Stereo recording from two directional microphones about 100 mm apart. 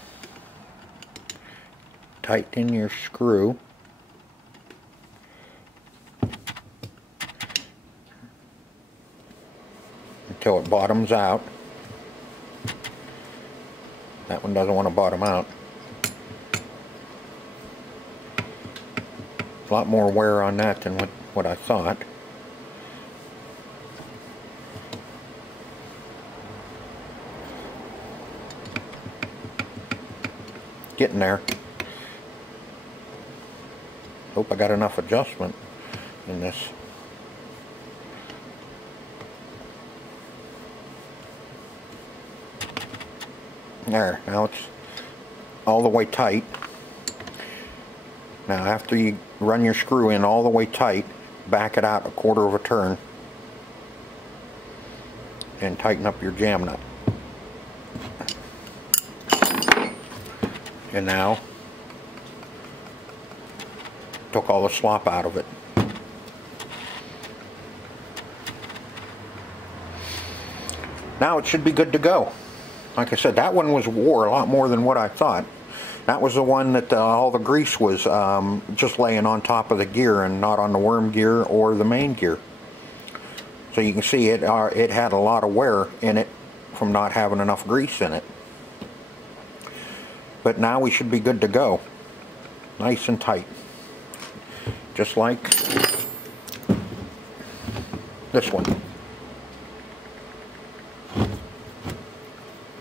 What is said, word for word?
tighten your screw. Until it bottoms out. That one doesn't want to bottom out. A lot more wear on that than what, what I thought. Getting there. Hope I got enough adjustment in this. There, now it's all the way tight. Now after you run your screw in all the way tight, back it out a quarter of a turn and tighten up your jam nut. And now took all the slop out of it. Now it should be good to go. Like I said, that one was wore a lot more than what I thought. That was the one that uh, all the grease was um, just laying on top of the gear and not on the worm gear or the main gear. So you can see it, uh, it had a lot of wear in it from not having enough grease in it. But now we should be good to go. Nice and tight. Just like this one.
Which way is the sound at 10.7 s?
20° left (ahead or behind).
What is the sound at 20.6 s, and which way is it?
Speech, 20° left (ahead or behind).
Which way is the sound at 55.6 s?
20° left (ahead or behind).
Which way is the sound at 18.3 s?
5° right (ahead or behind).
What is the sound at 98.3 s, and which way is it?
Speech, 15° left (ahead or behind).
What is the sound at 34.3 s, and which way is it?
Speech, 20° left (ahead or behind).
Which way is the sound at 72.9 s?
15° left (ahead or behind).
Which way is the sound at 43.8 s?
20° left (ahead or behind).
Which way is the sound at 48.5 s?
20° left (ahead or behind).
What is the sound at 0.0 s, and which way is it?
Vehicle, 15° left (ahead or behind).